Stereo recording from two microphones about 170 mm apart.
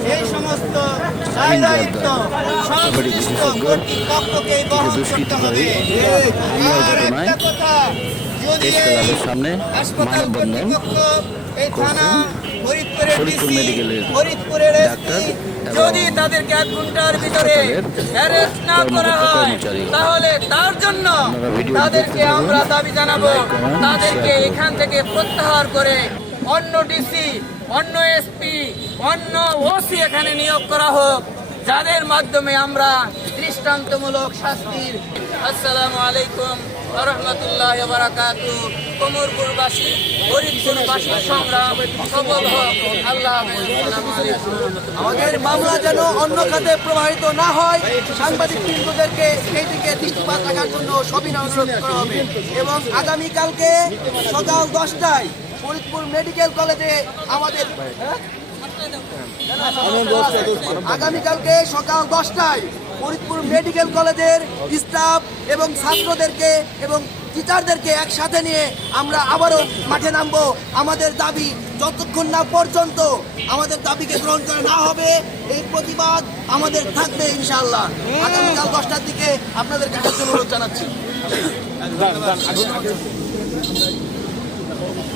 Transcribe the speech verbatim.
এই সমস্ত দায়িত্ব সংশ্লিষ্ট কর্তৃপক্ষকেই বহন করতে হবে। আর একটা কথা, যদি সামনে হাসপাতাল কর্তৃপক্ষ এই থানা ফরিদপুরের ফরিদপুরের যদি তাদেরকে এক ঘন্টার ভিতরে অ্যারেস্ট না করা হয় তাহলে তার জন্য তাদেরকে আমরা দাবি জানাবো, তাদেরকে এখান থেকে প্রত্যাহার করে অন্য ডিসি, অন্য এসপি, অন্য ওসি এখানে নিয়োগ করা হোক, যাদের মাধ্যমে আমরা দৃষ্টান্তমূলক শাস্তির। আসসালামু আলাইকুম ওয়া রাহমাতুল্লাহি ওয়া বারাকাতুহু। কোমরপুরবাসী, ফরিদপুরবাসীর সংগ্রাম সফল হোক। আল্লাহ হাফেজ। আমাদের মামলা যেন অন্য খাতে প্রবাহিত না হয়, সাংবাদিক বৃন্দদেরকে এই দিকে দৃষ্টিপাত রাখার জন্য সবিনয় অনুরোধ করা হবে। এবং আগামীকালকে সকাল দশটায় ফরিদপুর মেডিকেল কলেজে আমাদের আগামীকালকে সকাল দশটায় ফরিদপুর মেডিকেল কলেজের স্টাফ এবং ছাত্রদেরকে এবং টিচারদেরকে একসাথে নিয়ে আমরা আবারও মাঠে নামবো। আমাদের দাবি যতক্ষণ না পর্যন্ত আমাদের দাবিকে গ্রহণ করা না হবে, এই প্রতিবাদ আমাদের থাকবে ইনশাআল্লাহ। আগামীকাল দশটার দিকে আপনাদের কাছে অনুরোধ জানাচ্ছি।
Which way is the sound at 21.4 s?
Centre (ahead or behind).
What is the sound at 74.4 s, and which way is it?
Speech, 35° right (ahead or behind).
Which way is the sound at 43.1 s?
10° right (ahead or behind).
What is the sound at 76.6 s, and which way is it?
A man's voice, 20° right (ahead or behind).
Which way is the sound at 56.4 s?
40° left (ahead or behind).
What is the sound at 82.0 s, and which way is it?
Speech, 40° right (ahead or behind).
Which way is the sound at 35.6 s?
5° right (ahead or behind).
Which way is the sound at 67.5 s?
5° right (ahead or behind).